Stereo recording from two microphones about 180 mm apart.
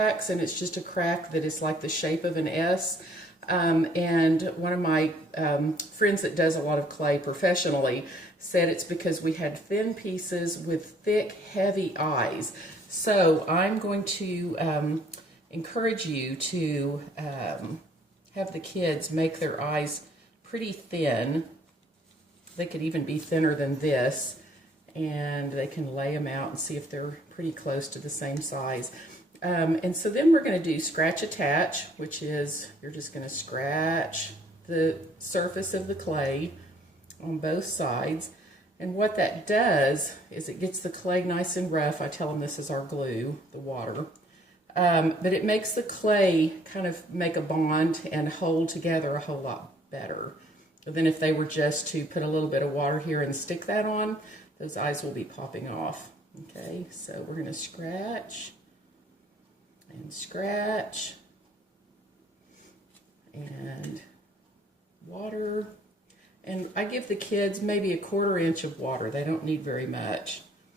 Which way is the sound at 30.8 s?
50° left (ahead or behind).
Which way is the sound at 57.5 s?
45° left (ahead or behind).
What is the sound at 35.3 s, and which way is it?
Speech, 45° left (ahead or behind).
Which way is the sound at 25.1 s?
45° left (ahead or behind).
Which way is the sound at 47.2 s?
50° left (ahead or behind).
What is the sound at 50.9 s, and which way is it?
Speech, 45° left (ahead or behind).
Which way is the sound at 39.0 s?
45° left (ahead or behind).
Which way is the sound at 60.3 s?
45° left (ahead or behind).